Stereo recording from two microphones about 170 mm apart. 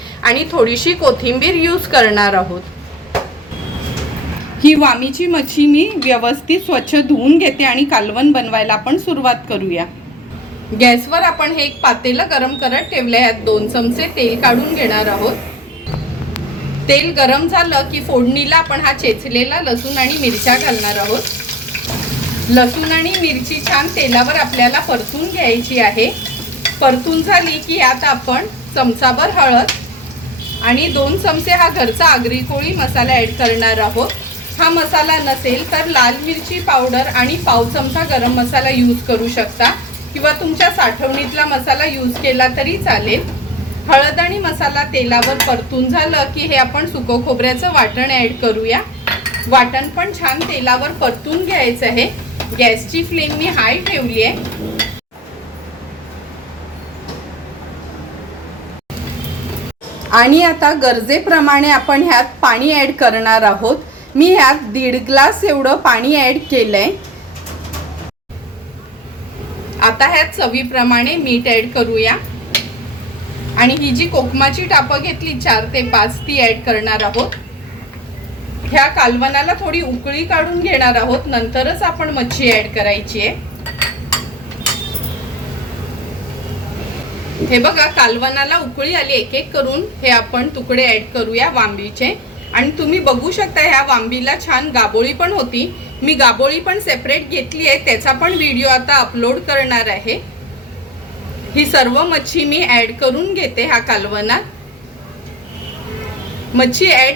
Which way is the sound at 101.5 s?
90° left.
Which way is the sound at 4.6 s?
55° left (ahead or behind).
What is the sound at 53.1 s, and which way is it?
A woman's voice, 70° left (ahead or behind).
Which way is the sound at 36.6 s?
75° left (ahead or behind).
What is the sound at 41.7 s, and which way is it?
A woman's voice, 75° left (ahead or behind).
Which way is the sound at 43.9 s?
75° left (ahead or behind).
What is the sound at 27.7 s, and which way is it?
A woman's voice, 75° left (ahead or behind).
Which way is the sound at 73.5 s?
60° left (ahead or behind).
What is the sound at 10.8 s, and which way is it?
A woman's voice, 65° left (ahead or behind).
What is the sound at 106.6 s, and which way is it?
A woman's voice, 90° left.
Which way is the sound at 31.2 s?
65° left (ahead or behind).